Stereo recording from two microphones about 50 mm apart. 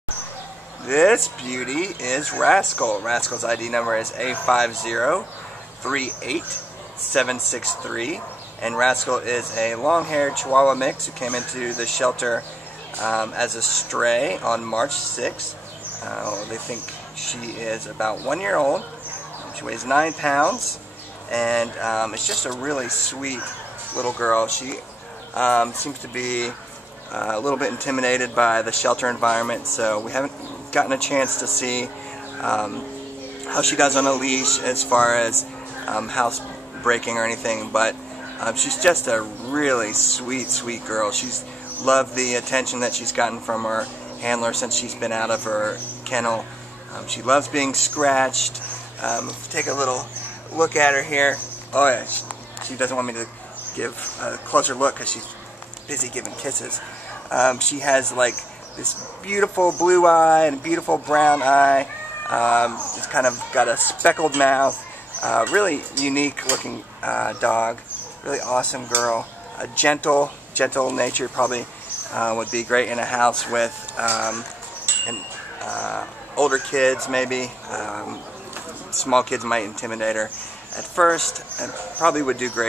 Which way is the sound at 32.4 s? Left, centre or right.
Centre.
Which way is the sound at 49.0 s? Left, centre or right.
Left.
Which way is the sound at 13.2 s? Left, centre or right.
Centre.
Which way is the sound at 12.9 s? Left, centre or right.
Left.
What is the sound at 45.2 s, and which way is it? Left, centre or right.
Speech, left.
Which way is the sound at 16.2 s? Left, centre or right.
Left.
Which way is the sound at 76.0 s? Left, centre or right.
Centre.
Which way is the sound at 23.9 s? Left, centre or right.
Left.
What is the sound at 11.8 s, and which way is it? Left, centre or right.
Speech, centre.